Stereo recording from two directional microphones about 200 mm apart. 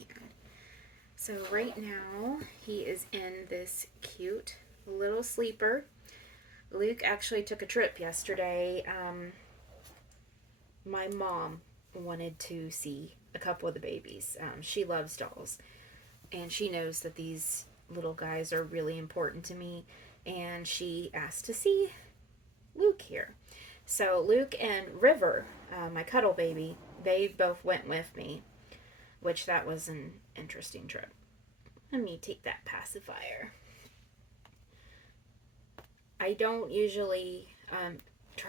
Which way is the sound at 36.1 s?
35° right (ahead or behind).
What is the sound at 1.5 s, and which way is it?
Speech, 45° right (ahead or behind).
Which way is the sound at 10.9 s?
40° right (ahead or behind).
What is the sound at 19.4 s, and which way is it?
Speech, 40° right (ahead or behind).